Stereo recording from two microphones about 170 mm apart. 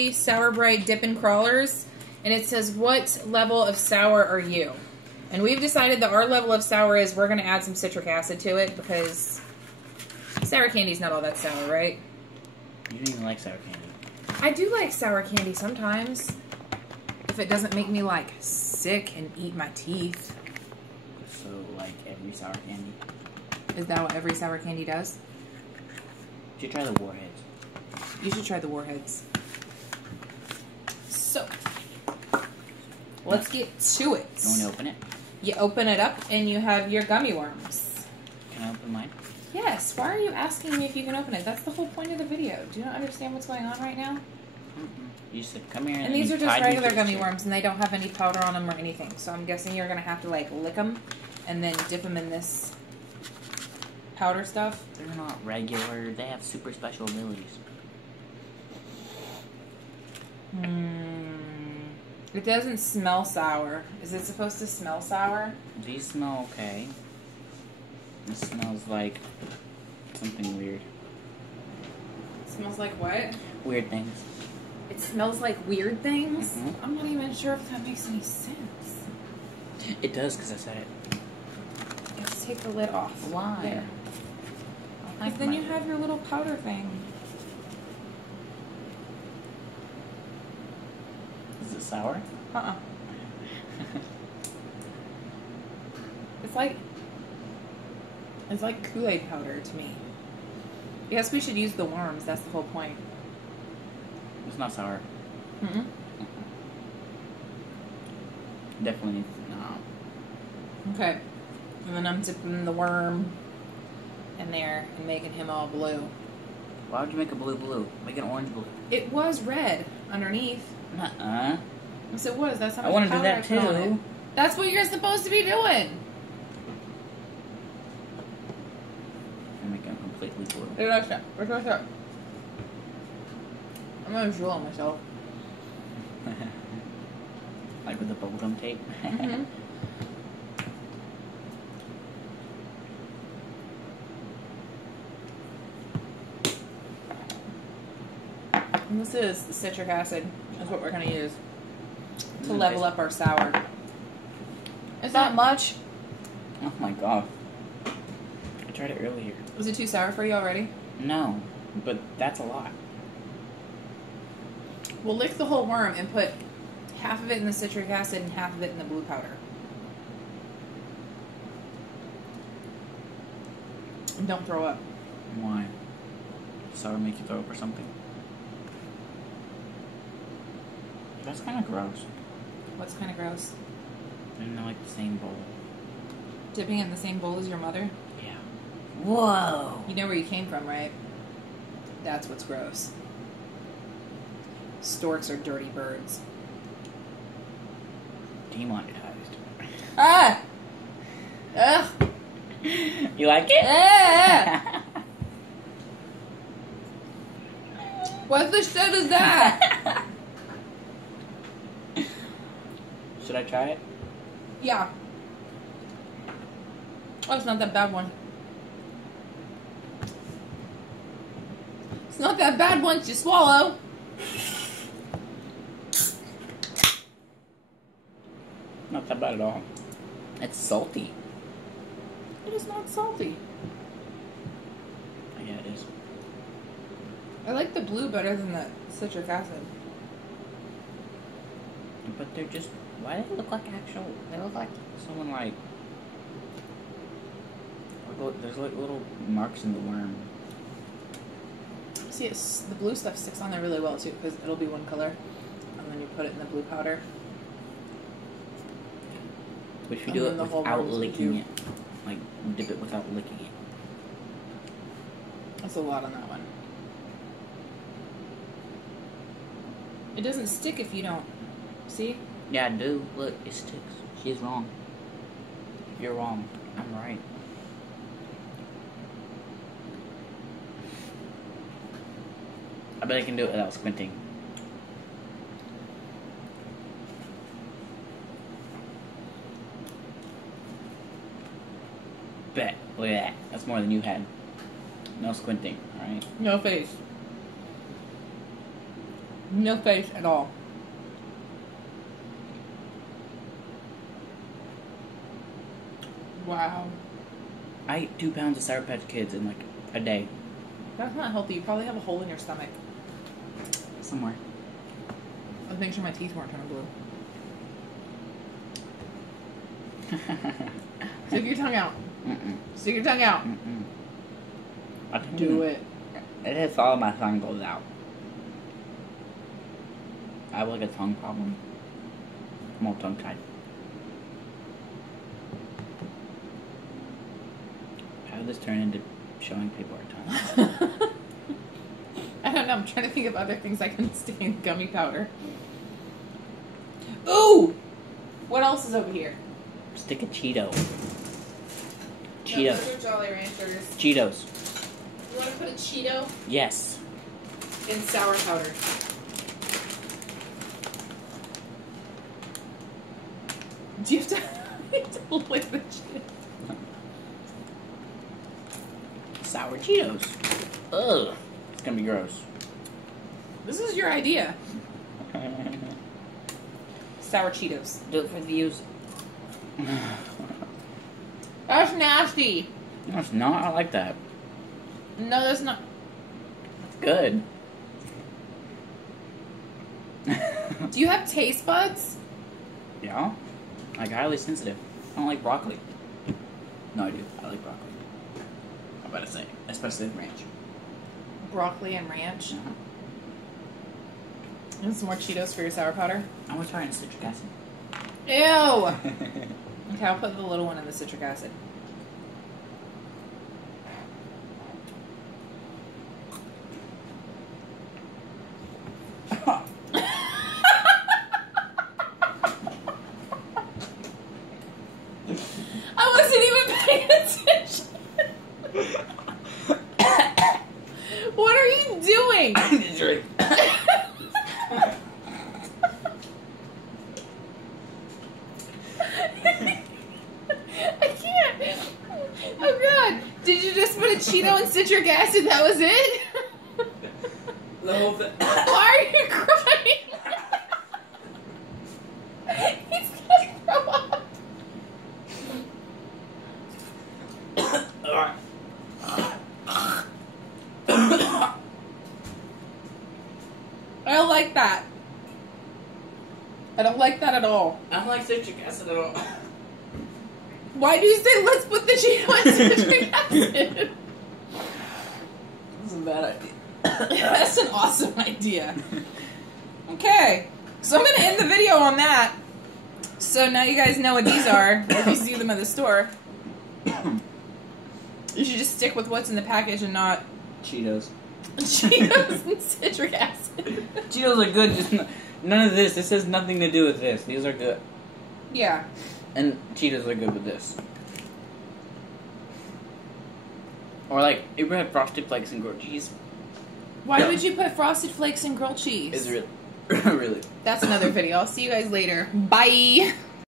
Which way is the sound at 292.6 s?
10° left (ahead or behind).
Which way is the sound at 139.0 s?
10° left (ahead or behind).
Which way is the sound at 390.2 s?
10° left (ahead or behind).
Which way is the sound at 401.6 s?
25° right (ahead or behind).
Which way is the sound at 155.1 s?
15° left (ahead or behind).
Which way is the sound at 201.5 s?
25° right (ahead or behind).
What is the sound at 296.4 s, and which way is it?
Speech, 25° right (ahead or behind).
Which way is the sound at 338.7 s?
10° left (ahead or behind).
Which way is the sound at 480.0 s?
25° right (ahead or behind).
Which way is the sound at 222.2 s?
20° right (ahead or behind).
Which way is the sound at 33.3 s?
20° right (ahead or behind).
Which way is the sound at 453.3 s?
20° right (ahead or behind).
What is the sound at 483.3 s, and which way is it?
A woman's voice, 15° right (ahead or behind).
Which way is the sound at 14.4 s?
15° right (ahead or behind).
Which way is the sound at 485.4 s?
15° right (ahead or behind).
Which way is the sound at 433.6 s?
20° right (ahead or behind).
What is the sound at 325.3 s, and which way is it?
A woman's voice, 20° right (ahead or behind).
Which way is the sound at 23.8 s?
15° right (ahead or behind).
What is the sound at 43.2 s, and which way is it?
A woman's voice, 20° right (ahead or behind).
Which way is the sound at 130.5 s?
25° right (ahead or behind).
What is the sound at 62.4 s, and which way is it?
A woman's voice, 20° right (ahead or behind).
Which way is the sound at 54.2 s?
25° right (ahead or behind).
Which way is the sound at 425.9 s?
20° right (ahead or behind).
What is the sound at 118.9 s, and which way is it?
A woman's voice, 20° right (ahead or behind).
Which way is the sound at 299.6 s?
25° right (ahead or behind).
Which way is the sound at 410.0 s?
25° right (ahead or behind).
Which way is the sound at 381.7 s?
20° right (ahead or behind).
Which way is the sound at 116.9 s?
15° left (ahead or behind).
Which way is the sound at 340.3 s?
25° right (ahead or behind).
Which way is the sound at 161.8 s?
5° left (ahead or behind).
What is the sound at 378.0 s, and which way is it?
A man's voice, 15° left (ahead or behind).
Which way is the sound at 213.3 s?
5° left (ahead or behind).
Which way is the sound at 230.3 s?
15° left (ahead or behind).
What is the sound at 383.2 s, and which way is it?
A man's voice, 10° left (ahead or behind).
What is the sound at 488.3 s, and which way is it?
A woman's voice, 15° right (ahead or behind).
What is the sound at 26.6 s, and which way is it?
Speech, 10° left (ahead or behind).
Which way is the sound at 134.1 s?
15° right (ahead or behind).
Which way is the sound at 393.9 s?
10° left (ahead or behind).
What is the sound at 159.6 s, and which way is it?
A woman's voice, 25° right (ahead or behind).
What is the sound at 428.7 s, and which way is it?
Chuckle, 40° left (ahead or behind).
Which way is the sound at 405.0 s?
10° right (ahead or behind).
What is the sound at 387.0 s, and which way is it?
A man's voice, 15° left (ahead or behind).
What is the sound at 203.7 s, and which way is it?
A woman's voice, 25° right (ahead or behind).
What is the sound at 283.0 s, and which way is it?
Speech, 10° left (ahead or behind).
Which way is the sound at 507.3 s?
25° right (ahead or behind).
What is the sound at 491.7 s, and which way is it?
A woman's voice, 20° right (ahead or behind).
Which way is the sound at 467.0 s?
25° right (ahead or behind).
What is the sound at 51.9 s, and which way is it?
A woman's voice, 20° right (ahead or behind).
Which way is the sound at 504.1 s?
15° left (ahead or behind).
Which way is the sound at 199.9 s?
20° right (ahead or behind).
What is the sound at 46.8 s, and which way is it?
A woman's voice, 20° right (ahead or behind).